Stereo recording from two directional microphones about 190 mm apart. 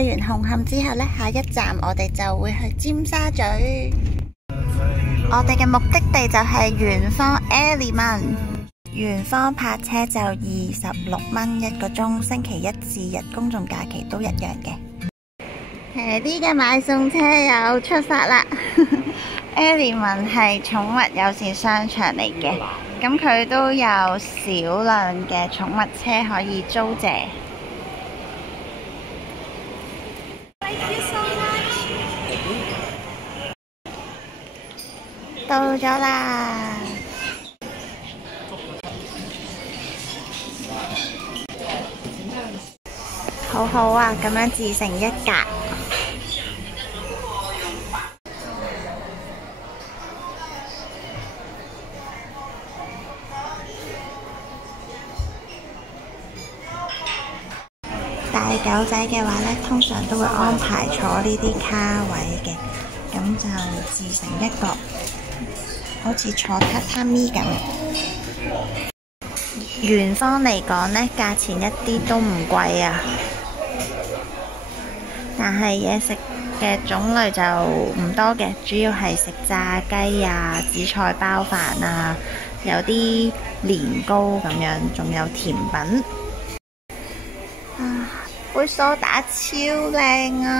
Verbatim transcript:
去完紅磡之後呢，下一站我哋就會去尖沙咀。我哋嘅目的地就係圓方 Element。圓方泊車就二十六蚊一個鐘，星期一至日公眾假期都一樣嘅。騎啲嘅買餸車又出發啦。Element 係寵物友善商場嚟嘅，咁佢都有少量嘅寵物車可以租借。到咗啦！好好啊，咁樣自成一格。帶狗仔嘅話呢，通常都會安排坐呢啲卡位嘅，咁就自成一個，好似坐榻榻米咁。圓方嚟講呢，價錢一啲都唔貴啊，但係嘢食嘅種類就唔多嘅，主要係食炸雞啊、紫菜包飯啊，有啲年糕咁樣，仲有甜品。啊，杯梳打超靚啊！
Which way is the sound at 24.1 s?
20° left (ahead or behind).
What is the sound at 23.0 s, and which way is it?
A woman's voice, 15° left (ahead or behind).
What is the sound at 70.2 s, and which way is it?
A woman's voice, 5° left (ahead or behind).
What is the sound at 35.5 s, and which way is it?
A woman's voice, 15° left (ahead or behind).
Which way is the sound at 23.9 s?
Centre (ahead or behind).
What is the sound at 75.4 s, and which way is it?
A woman's voice, 5° left (ahead or behind).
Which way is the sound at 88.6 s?
10° left (ahead or behind).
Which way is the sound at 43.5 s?
10° left (ahead or behind).